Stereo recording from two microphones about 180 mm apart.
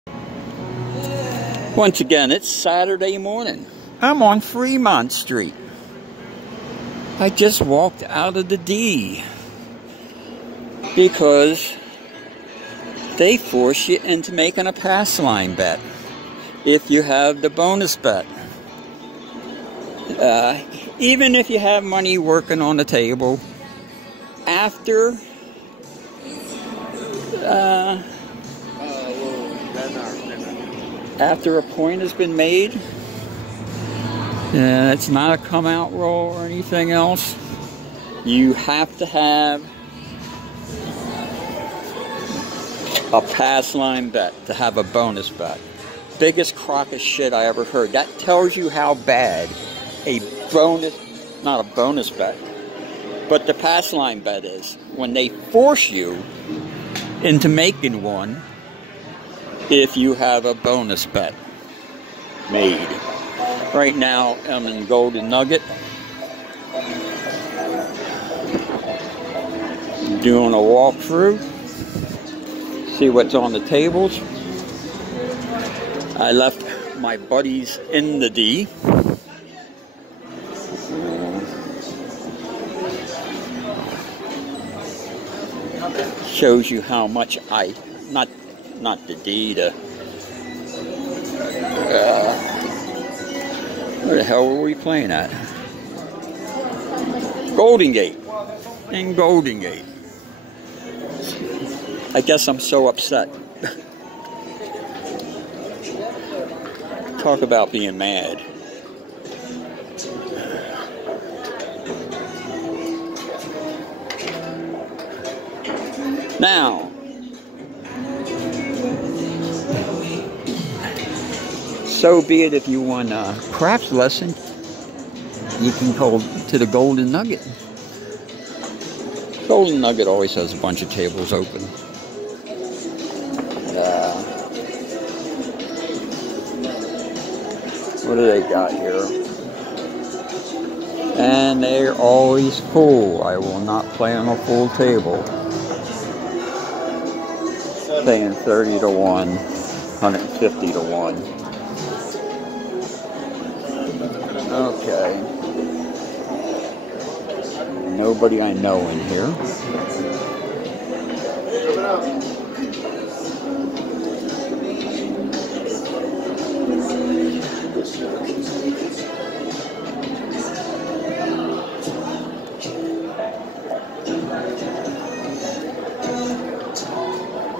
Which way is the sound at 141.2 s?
Centre (ahead or behind).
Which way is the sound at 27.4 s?
40° right (ahead or behind).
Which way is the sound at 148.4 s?
5° right (ahead or behind).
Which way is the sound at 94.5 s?
60° right (ahead or behind).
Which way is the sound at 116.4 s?
40° right (ahead or behind).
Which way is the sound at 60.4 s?
65° right (ahead or behind).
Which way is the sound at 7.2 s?
30° right (ahead or behind).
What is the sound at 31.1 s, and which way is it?
Speech, 35° right (ahead or behind).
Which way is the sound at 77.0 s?
50° right (ahead or behind).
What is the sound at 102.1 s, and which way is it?
Speech, 40° right (ahead or behind).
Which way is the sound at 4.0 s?
20° right (ahead or behind).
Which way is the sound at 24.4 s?
30° right (ahead or behind).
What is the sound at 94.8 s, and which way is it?
Speech, 40° right (ahead or behind).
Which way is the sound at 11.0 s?
30° right (ahead or behind).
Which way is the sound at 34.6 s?
35° right (ahead or behind).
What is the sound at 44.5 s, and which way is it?
A man's voice, 35° right (ahead or behind).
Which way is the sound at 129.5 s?
25° right (ahead or behind).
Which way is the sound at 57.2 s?
35° right (ahead or behind).